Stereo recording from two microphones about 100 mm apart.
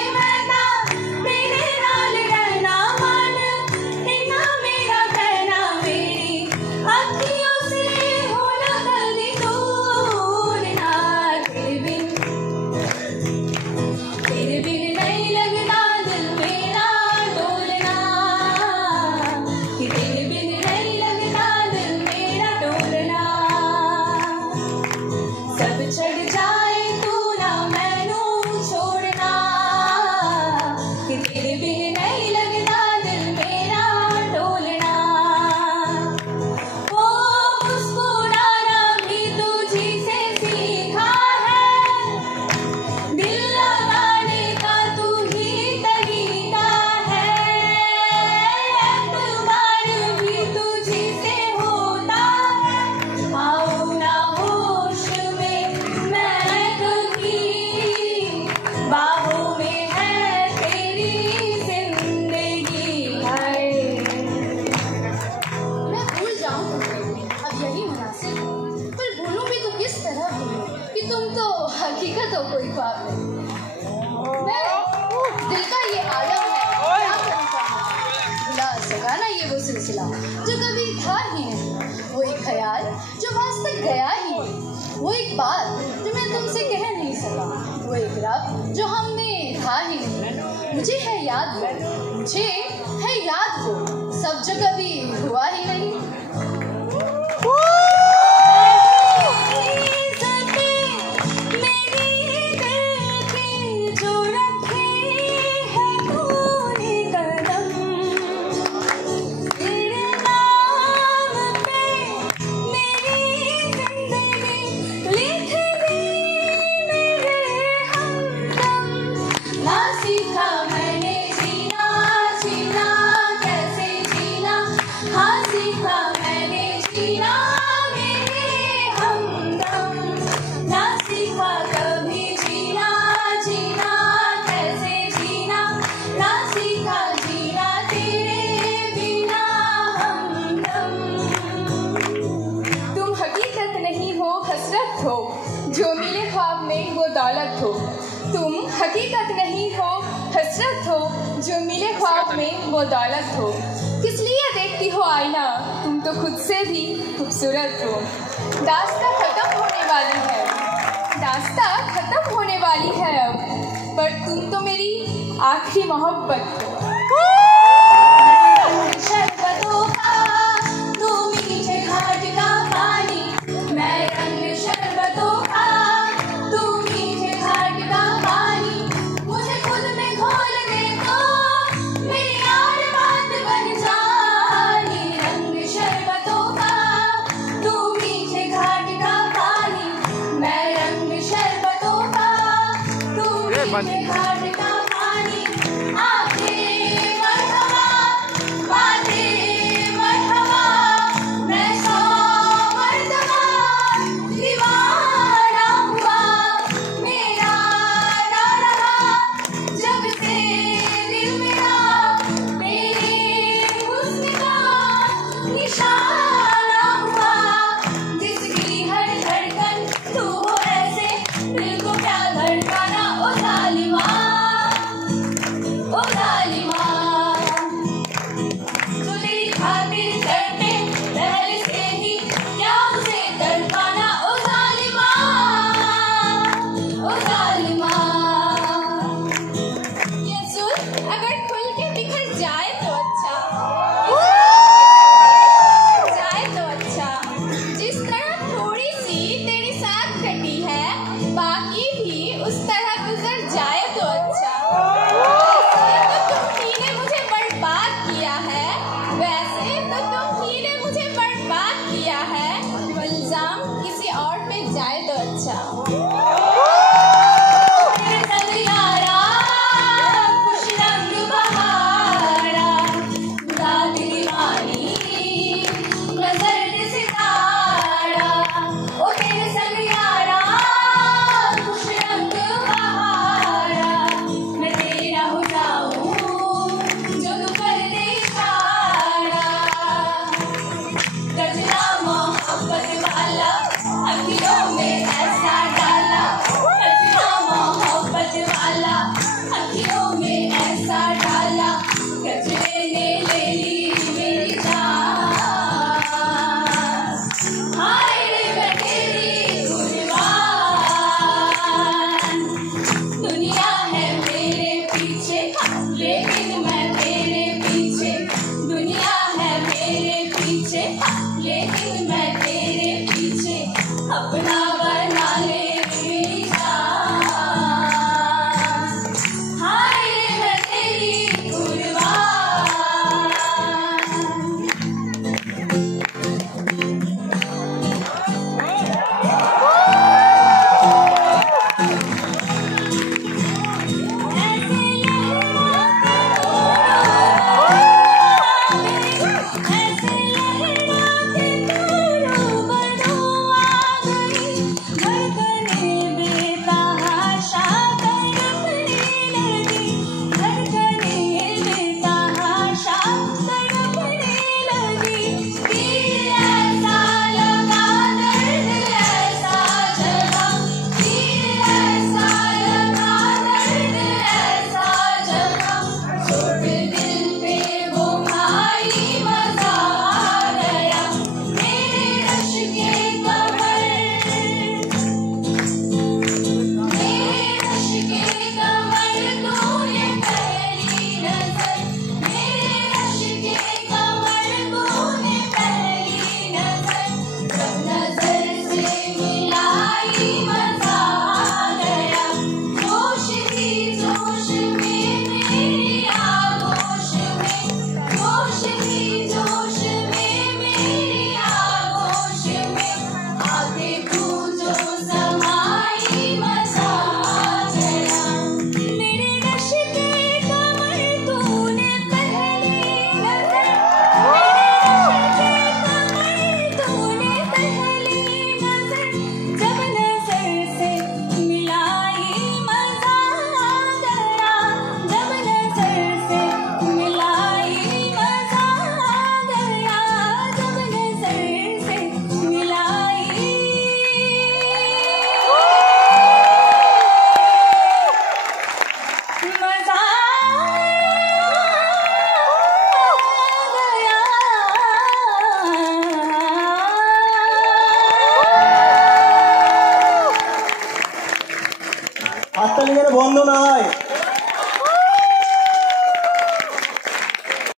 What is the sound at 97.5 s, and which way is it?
Crowd, 15° left (ahead or behind).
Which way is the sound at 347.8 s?
25° left (ahead or behind).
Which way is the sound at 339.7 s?
50° left (ahead or behind).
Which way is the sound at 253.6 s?
35° left (ahead or behind).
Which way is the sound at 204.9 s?
20° left (ahead or behind).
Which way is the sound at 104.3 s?
30° left (ahead or behind).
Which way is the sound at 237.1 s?
35° left (ahead or behind).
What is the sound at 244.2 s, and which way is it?
Music, 35° left (ahead or behind).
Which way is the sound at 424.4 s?
25° left (ahead or behind).